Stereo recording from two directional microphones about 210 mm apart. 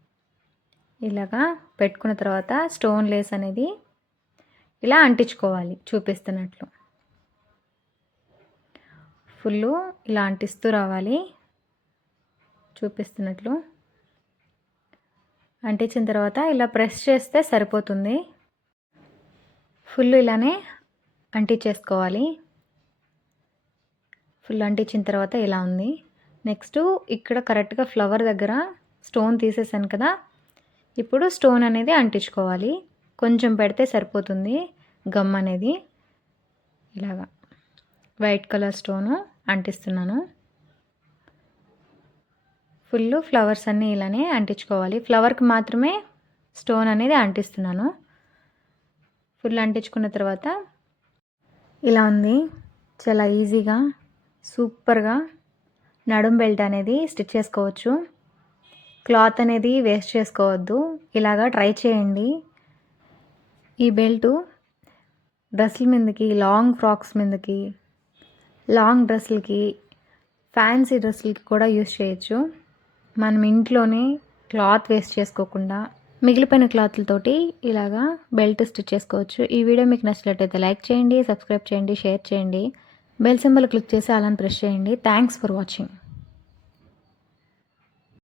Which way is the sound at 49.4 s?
5° left (ahead or behind).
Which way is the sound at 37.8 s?
5° left (ahead or behind).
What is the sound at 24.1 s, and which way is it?
A woman's voice, 5° left (ahead or behind).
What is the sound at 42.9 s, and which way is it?
A woman's voice, 5° left (ahead or behind).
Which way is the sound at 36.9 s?
10° left (ahead or behind).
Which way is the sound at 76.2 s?
30° left (ahead or behind).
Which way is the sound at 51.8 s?
15° left (ahead or behind).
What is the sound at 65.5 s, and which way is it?
A woman's voice, 10° left (ahead or behind).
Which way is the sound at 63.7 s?
25° left (ahead or behind).